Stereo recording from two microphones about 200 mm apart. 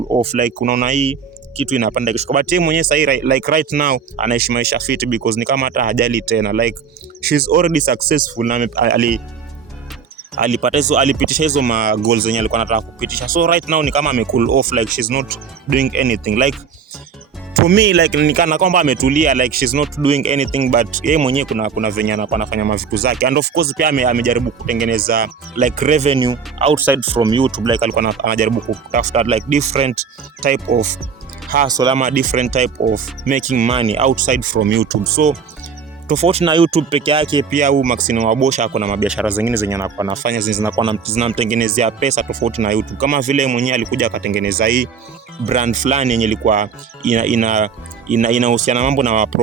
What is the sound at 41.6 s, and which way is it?
Speech, 40° right (ahead or behind).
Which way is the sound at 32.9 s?
40° right (ahead or behind).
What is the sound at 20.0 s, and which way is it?
Speech, 30° right (ahead or behind).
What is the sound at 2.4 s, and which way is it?
Speech, 50° right (ahead or behind).